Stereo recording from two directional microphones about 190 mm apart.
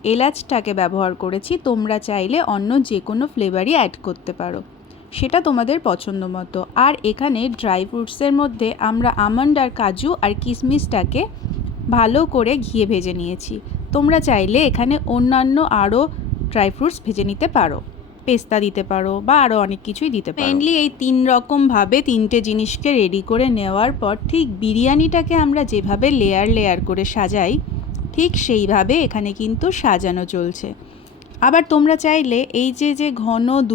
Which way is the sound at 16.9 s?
35° left (ahead or behind).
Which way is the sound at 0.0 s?
35° left (ahead or behind).